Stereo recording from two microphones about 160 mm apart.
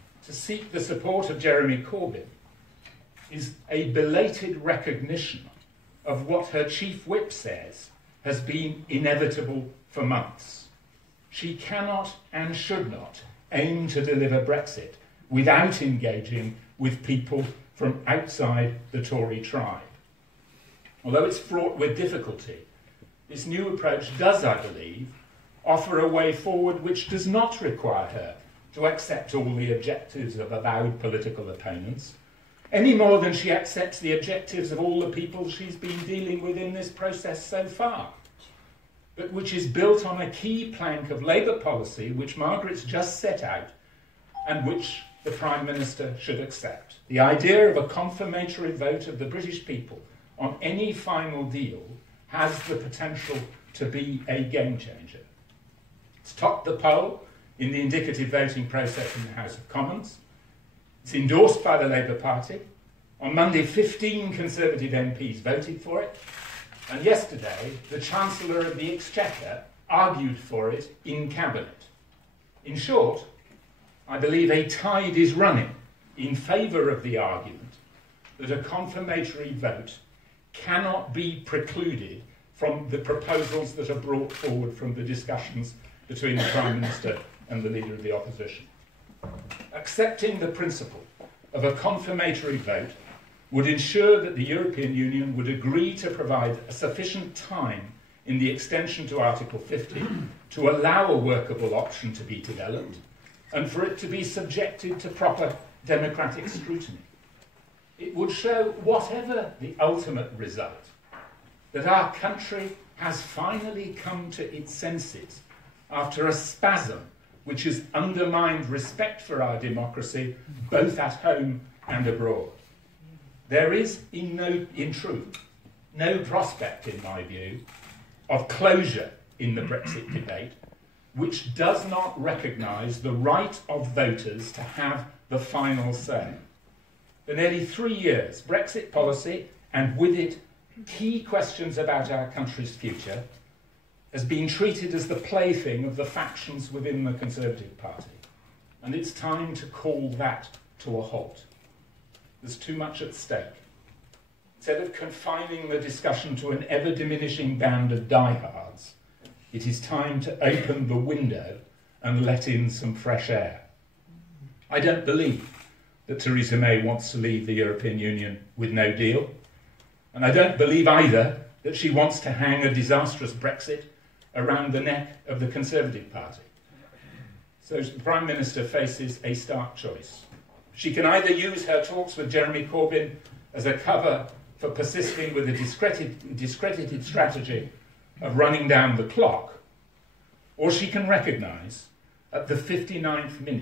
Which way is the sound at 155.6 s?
60° right (ahead or behind).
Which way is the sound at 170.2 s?
60° right (ahead or behind).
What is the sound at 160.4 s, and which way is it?
A man's voice, 60° right (ahead or behind).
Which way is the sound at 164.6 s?
60° right (ahead or behind).